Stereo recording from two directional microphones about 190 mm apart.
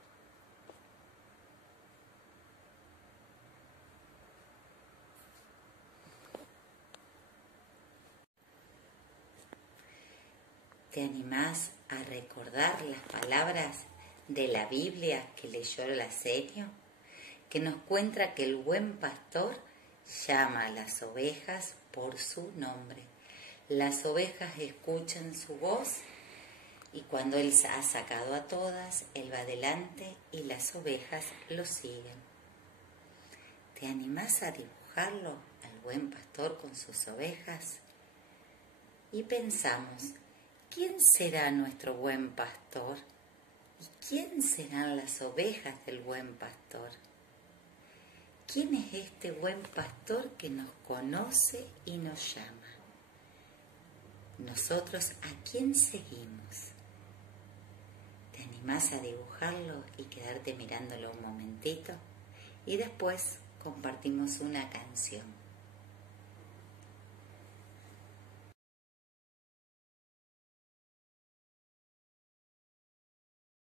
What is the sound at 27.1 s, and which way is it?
Speech, 50° left (ahead or behind).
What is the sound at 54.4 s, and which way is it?
A woman's voice, 50° left (ahead or behind).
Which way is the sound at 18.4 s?
50° left (ahead or behind).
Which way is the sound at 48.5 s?
50° left (ahead or behind).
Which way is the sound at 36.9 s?
50° left (ahead or behind).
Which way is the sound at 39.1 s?
50° left (ahead or behind).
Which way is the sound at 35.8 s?
50° left (ahead or behind).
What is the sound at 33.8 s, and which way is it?
Speech, 55° left (ahead or behind).